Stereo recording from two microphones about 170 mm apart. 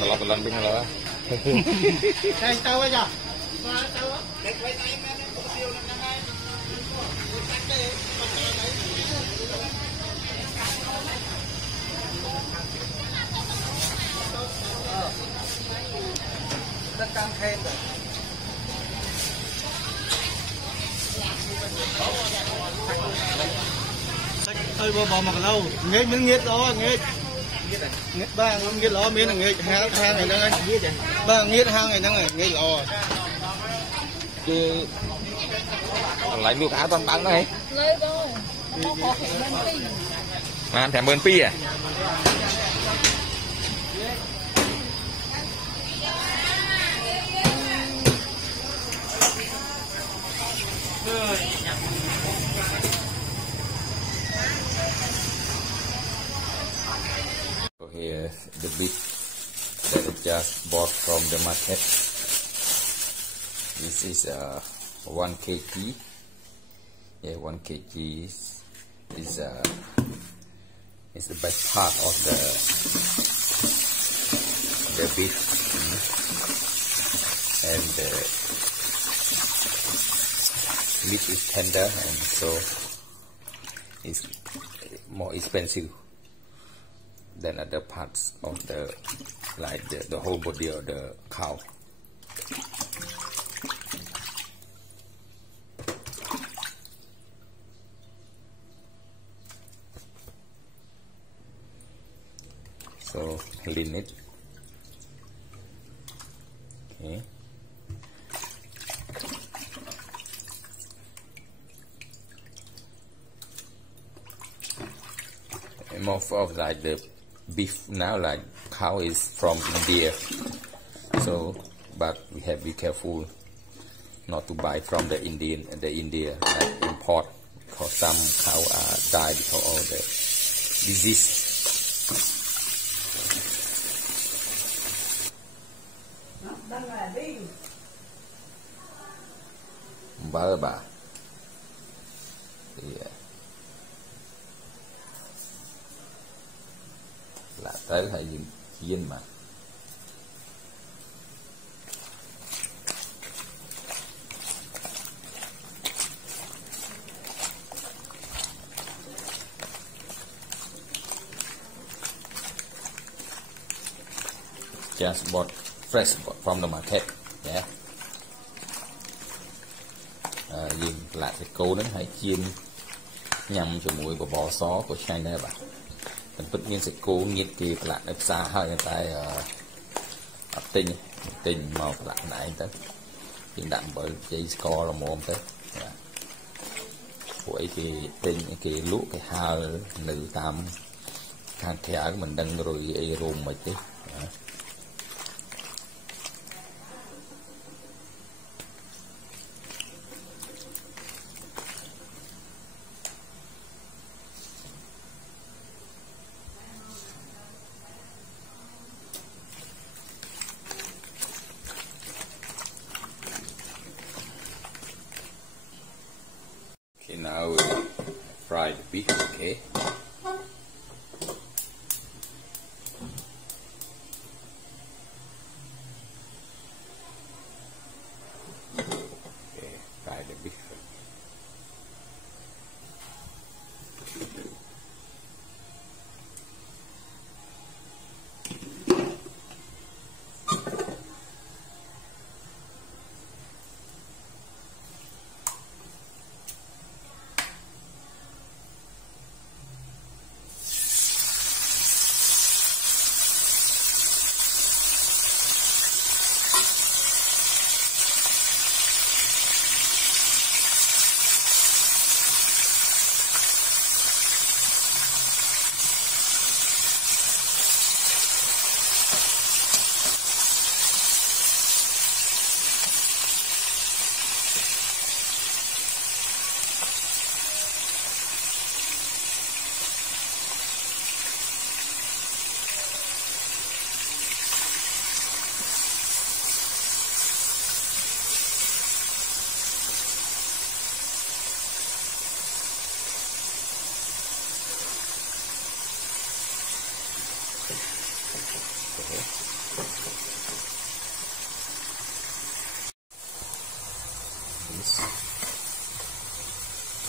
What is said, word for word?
Telan-telan ping lah. Saya tahu aja. Tahu. Baik-baik aja kan video nang nang. Tekan khen rồi. Ơi bò bò mặc lâu, nghếch miếng nghếch đó, nghếch. Nghếch ba nghếch lò miếng là nghếch hang hang này đang nghếch. Ba nghếch hang này đang nghếch lò. Chứ lại miêu cá toàn bắn đấy. Lấy đâu. Mà thèm bơn pi à? So here's the beef that I just bought from the market. This is uh, one kilogram. Yeah, one kilogram is, is uh, is the best part of the the beef, and the meat is tender, and so it's more expensive than other parts of the like the, the whole body of the cow. So clean it. Okay. Most of like the beef now, like cow is from India, so but we have to be careful not to buy from the Indian the India like import, because some cow are die because of the disease. Bơ bà. Yeah. Là tới hay gì chiên mà. Just bought fresh from the market. Yeah. dương lại thì cô nó hãy chiên nhằm cho mũi của bò xó của chai này bạn mình tất nhiên sẽ cố nhiệt thì lại đẹp xa hơi tại ấp tinh tinh màu lại này tới hiện đạm bởi dây score là một tới của thì tinh cái lúa cái hào nữ tam hàng thẻ mình đăng rồi ấy rùm mày tí now we fry the beef, okay? Okay, fry the beef.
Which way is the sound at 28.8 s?
30° left (ahead or behind).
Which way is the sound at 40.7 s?
Centre (ahead or behind).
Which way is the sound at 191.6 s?
25° right (ahead or behind).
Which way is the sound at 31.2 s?
35° left (ahead or behind).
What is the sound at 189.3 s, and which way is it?
Speech, 25° right (ahead or behind).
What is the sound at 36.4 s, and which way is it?
Speech, 15° right (ahead or behind).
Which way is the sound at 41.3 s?
15° left (ahead or behind).